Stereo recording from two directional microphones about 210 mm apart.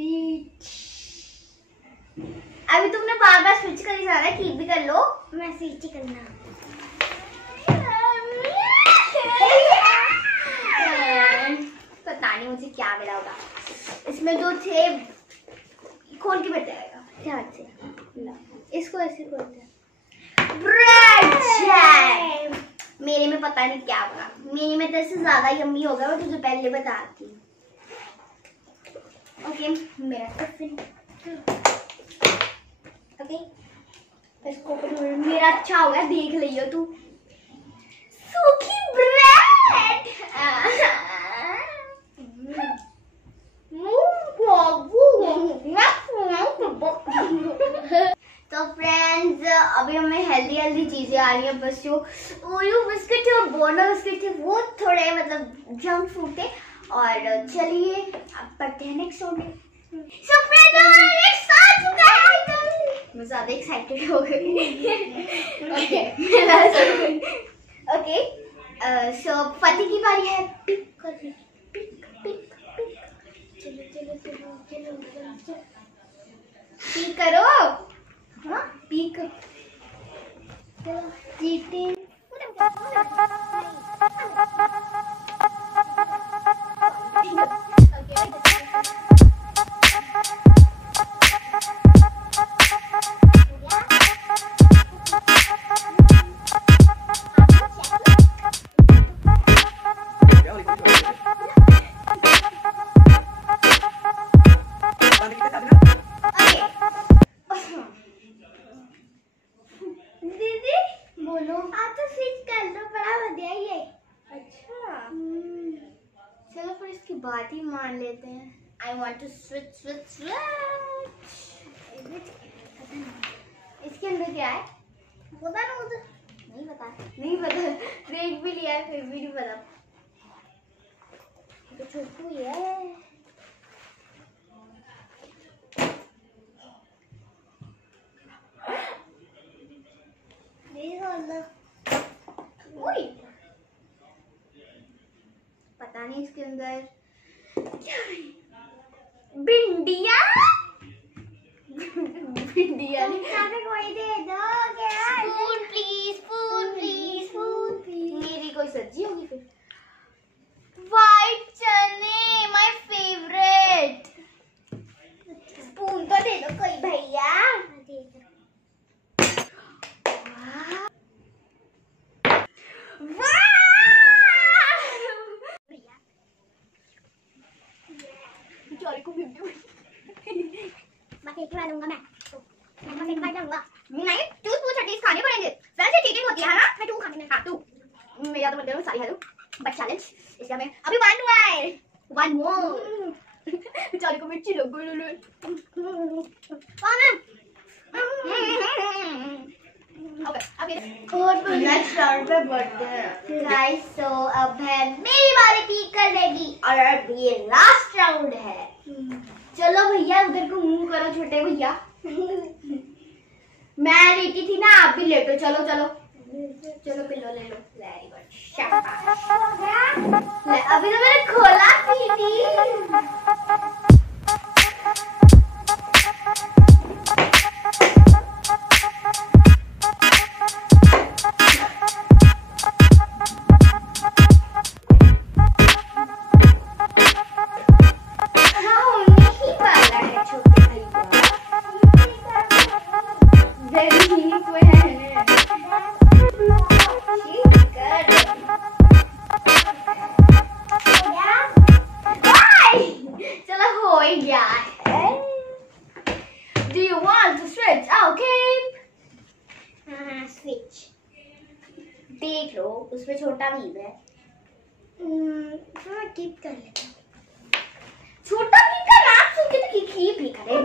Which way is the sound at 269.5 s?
10° left (ahead or behind).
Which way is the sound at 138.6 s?
10° left (ahead or behind).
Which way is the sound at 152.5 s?
10° left (ahead or behind).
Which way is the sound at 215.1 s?
10° left (ahead or behind).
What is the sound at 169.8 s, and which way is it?
Hands, 10° left (ahead or behind).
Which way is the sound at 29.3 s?
10° left (ahead or behind).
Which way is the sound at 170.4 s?
10° left (ahead or behind).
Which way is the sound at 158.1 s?
10° left (ahead or behind).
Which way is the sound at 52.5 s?
10° left (ahead or behind).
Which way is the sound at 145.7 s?
10° left (ahead or behind).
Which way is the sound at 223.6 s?
Centre (ahead or behind).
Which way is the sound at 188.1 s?
10° left (ahead or behind).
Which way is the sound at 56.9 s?
10° left (ahead or behind).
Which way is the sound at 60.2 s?
10° left (ahead or behind).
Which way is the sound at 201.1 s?
Centre (ahead or behind).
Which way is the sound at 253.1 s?
10° left (ahead or behind).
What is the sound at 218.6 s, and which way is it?
A child's voice, 10° left (ahead or behind).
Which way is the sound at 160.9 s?
5° left (ahead or behind).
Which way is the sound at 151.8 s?
10° left (ahead or behind).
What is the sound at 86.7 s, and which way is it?
Music, 5° left (ahead or behind).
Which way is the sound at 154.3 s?
10° right (ahead or behind).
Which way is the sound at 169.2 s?
10° right (ahead or behind).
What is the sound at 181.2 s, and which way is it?
A child's voice, 5° right (ahead or behind).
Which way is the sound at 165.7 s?
10° left (ahead or behind).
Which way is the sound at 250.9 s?
Centre (ahead or behind).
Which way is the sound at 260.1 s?
Centre (ahead or behind).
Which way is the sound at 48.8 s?
10° left (ahead or behind).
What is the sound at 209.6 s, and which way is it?
A child's voice, 10° left (ahead or behind).